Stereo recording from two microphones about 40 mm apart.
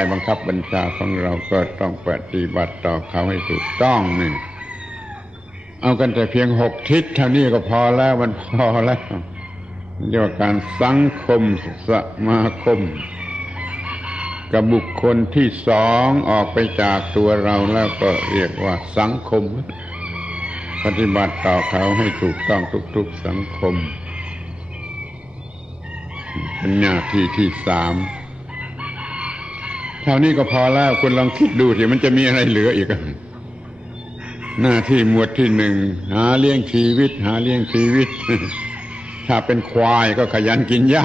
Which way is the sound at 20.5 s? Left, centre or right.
Right.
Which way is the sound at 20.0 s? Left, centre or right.
Right.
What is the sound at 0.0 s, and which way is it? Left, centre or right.
A man's voice, right.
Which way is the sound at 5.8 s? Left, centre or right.
Right.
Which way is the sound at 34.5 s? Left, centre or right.
Right.